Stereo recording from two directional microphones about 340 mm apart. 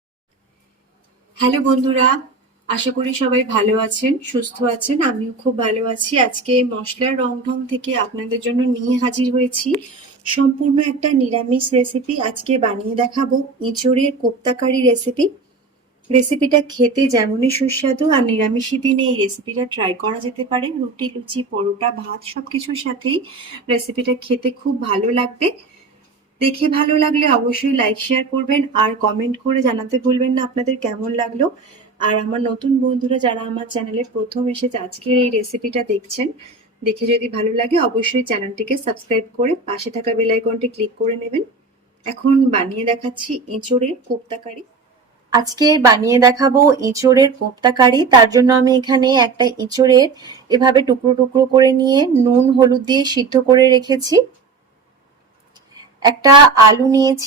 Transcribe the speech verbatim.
Hello বন্ধুরা, আশা করি সবাই ভালো আছেন, সুস্থ আছেন। আমিও খুব ভালো আছি। আজকে মশলার রংঢং থেকে আপনাদের জন্য নিয়ে হাজির হয়েছি সম্পূর্ণ একটা নিরামিষ রেসিপি। আজকে বানিয়ে দেখাবো এঁচোড়ের কোপ্তাকারি রেসিপি। রেসিপিটা খেতে যেমনই সুস্বাদু, আর নিরামিষি দিনে এই রেসিপিটা ট্রাই করা যেতে পারে। রুটি, লুচি, পরোটা, ভাত সবকিছুর সাথেই রেসিপিটা খেতে খুব ভালো লাগবে। দেখে ভালো লাগলে অবশ্যই লাইক শেয়ার করবেন আর কমেন্ট করে জানাতে ভুলবেন না আপনাদের কেমন লাগলো। আর আমার নতুন বন্ধুরা যারা আমার চ্যানেলে প্রথম এসেছে আজকের এই রেসিপিটা দেখছেন, দেখে যদি ভালো লাগে অবশ্যই চ্যানেলটিকে সাবস্ক্রাইব করে পাশে থাকা বেল আইকনটি ক্লিক করে নেবেন। এখন বানিয়ে দেখাচ্ছি এঁচোড়ের কোপ্তাকারি। আজকে বানিয়ে দেখাবো এঁচোড়ের কোপ্তাকারি। তার জন্য আমি এখানে একটা এঁচোড়ের এভাবে টুকরো টুকরো করে নিয়ে নুন হলুদ দিয়ে সিদ্ধ করে রেখেছি। একটা আলু নিয়েছি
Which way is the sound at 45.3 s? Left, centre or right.
Centre.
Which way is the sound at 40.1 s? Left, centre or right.
Centre.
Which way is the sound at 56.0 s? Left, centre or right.
Centre.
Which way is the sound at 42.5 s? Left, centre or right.
Centre.